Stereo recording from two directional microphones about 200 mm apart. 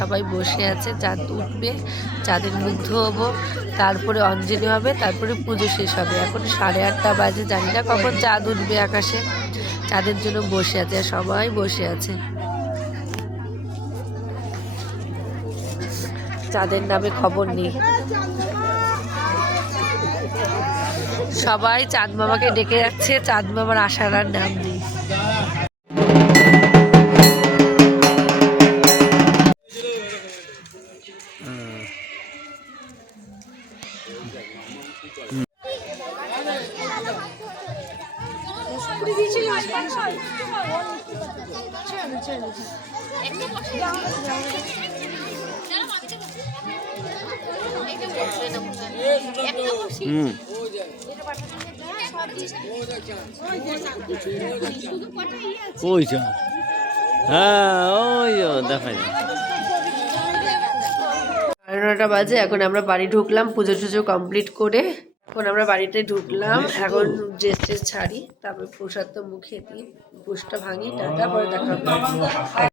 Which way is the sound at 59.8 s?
40° left (ahead or behind).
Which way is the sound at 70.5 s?
20° left (ahead or behind).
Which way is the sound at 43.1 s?
30° left (ahead or behind).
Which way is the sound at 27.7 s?
15° right (ahead or behind).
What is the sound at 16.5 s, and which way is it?
Speech, 15° right (ahead or behind).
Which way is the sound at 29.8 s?
50° left (ahead or behind).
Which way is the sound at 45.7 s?
30° left (ahead or behind).